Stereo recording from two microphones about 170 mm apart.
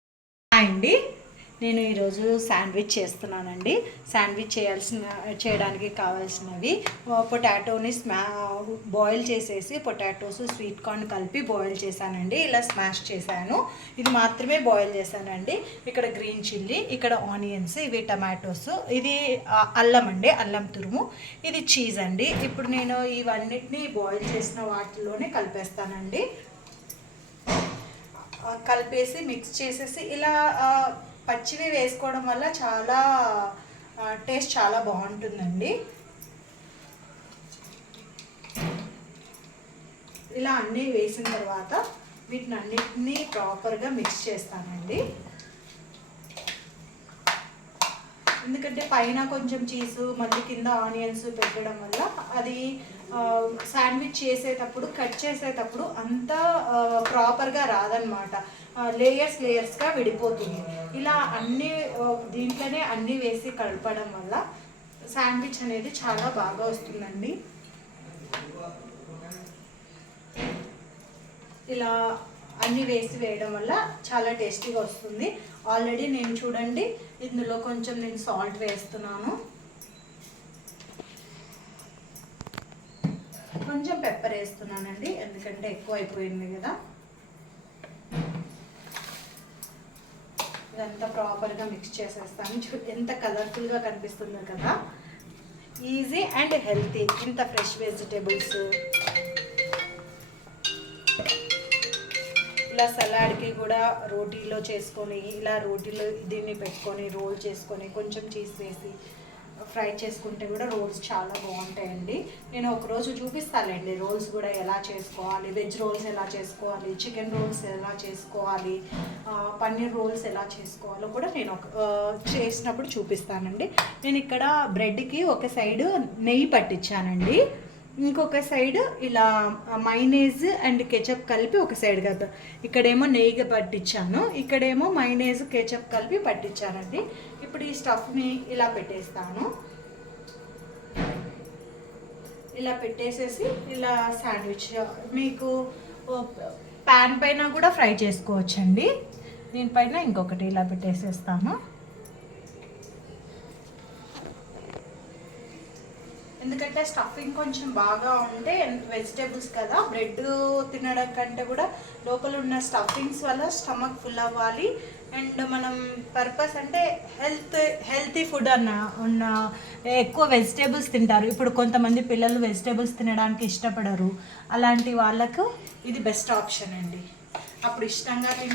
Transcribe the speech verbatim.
అండి నేను ఈరోజు శాండ్విచ్ చేస్తున్నానండి. శాండ్విచ్ చేయాల్సిన చేయడానికి కావాల్సినవి పొటాటోని స్మా బాయిల్ చేసేసి పొటాటోస్ స్వీట్ కార్న్ కలిపి బాయిల్ చేశానండి. ఇలా స్మాష్ చేశాను. ఇది మాత్రమే బాయిల్ చేశానండి. ఇక్కడ గ్రీన్ చిల్లీ, ఇక్కడ ఆనియన్స్, ఇవి టమాటోస్, ఇది అల్లం అండి, అల్లం తురుము, ఇది చీజ్ అండి. ఇప్పుడు నేను ఇవన్నిటిని బాయిల్ చేసిన వాటిలోనే కలిపేస్తానండి. కలిపేసి మిక్స్ చేసేసి ఇలా పచ్చివి వేసుకోవడం వల్ల చాలా టేస్ట్ చాలా బాగుంటుందండి. ఇలా అన్నీ వేసిన తర్వాత వీటిని అన్నిటినీ ప్రాపర్గా మిక్స్ చేస్తానండి. ఎందుకంటే పైన కొంచెం చీజు మళ్ళీ కింద ఆనియన్స్ పెట్టడం వల్ల అది శాండ్విచ్ చేసేటప్పుడు కట్ చేసేటప్పుడు అంతా ప్రాపర్గా రాదనమాట, లేయర్స్ లేయర్స్గా విడిపోతుంది. ఇలా అన్నీ దీంట్లోనే అన్నీ వేసి కలపడం వల్ల శాండ్విచ్ అనేది చాలా బాగా వస్తుందండి. ఇలా అన్నీ వేసి వేయడం వల్ల చాలా టేస్టీగా వస్తుంది. ఆల్రెడీ నేను చూడండి ఇందులో కొంచెం నేను సాల్ట్ వేస్తున్నాను, కొంచెం పెప్పర్ వేస్తున్నానండి ఎందుకంటే ఎక్కువ అయిపోయింది కదా. ఇదంతా ప్రాపర్గా మిక్స్ చేసేస్తాను. ఎంత కలర్ఫుల్గా కనిపిస్తుందో కదా. ఈజీ అండ్ హెల్తీ, ఇంత ఫ్రెష్ వెజిటేబుల్స్ ఇలా సలాడ్కి కూడా రోటీలో చేసుకొని ఇలా రోటీలో దీన్ని పెట్టుకొని రోల్ చేసుకొని కొంచెం చీజ్ వేసి ఫ్రై చేసుకుంటే కూడా రోల్స్ చాలా బాగుంటాయండి. నేను ఒకరోజు చూపిస్తానండి రోల్స్ కూడా ఎలా చేసుకోవాలి, వెజ్ రోల్స్ ఎలా చేసుకోవాలి, చికెన్ రోల్స్ ఎలా చేసుకోవాలి, పన్నీర్ రోల్స్ ఎలా చేసుకోవాలో కూడా నేను ఒక చేసినప్పుడు చూపిస్తానండి. నేను ఇక్కడ బ్రెడ్కి ఒక సైడు నెయ్యి పట్టించానండి, ఇంకొక సైడ్ ఇలా మైనేజ్ అండ్ కెచప్ కలిపి ఒక సైడ్ కదా, ఇక్కడేమో నెయ్యిగా పట్టించాను, ఇక్కడేమో మైనేజ్ కెచప్ కలిపి పట్టించానండి. ఇప్పుడు ఈ స్టఫ్ని ఇలా పెట్టేస్తాను. ఇలా పెట్టేసేసి ఇలా శాండ్విచ్ మీకు ప్యాన్ పైన కూడా ఫ్రై చేసుకోవచ్చండి. దీనిపైన ఇంకొకటి ఇలా పెట్టేసేస్తాను. ఎందుకంటే స్టఫింగ్ కొంచెం బాగా ఉంటే వెజిటేబుల్స్ కదా, బ్రెడ్ తినడం కంటే కూడా లోపల ఉన్న స్టఫింగ్స్ వల్ల స్టమక్ ఫుల్ అవ్వాలి. అండ్ మనం పర్పస్ అంటే హెల్త్ హెల్తీ ఫుడ్ అన్న ఉన్న ఎక్కువ వెజిటేబుల్స్ తింటారు. ఇప్పుడు కొంతమంది పిల్లలు వెజిటేబుల్స్ తినడానికి ఇష్టపడరు, అలాంటి వాళ్ళకు ఇది బెస్ట్ ఆప్షన్ అండి. అప్పుడు ఇష్టంగా తింటారు.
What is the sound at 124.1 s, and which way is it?
A woman's voice, 45° left (ahead or behind).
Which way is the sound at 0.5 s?
75° left (ahead or behind).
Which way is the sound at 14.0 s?
50° left (ahead or behind).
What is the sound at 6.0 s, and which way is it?
A woman's voice, 55° left (ahead or behind).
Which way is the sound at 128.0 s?
55° left (ahead or behind).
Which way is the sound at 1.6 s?
65° left (ahead or behind).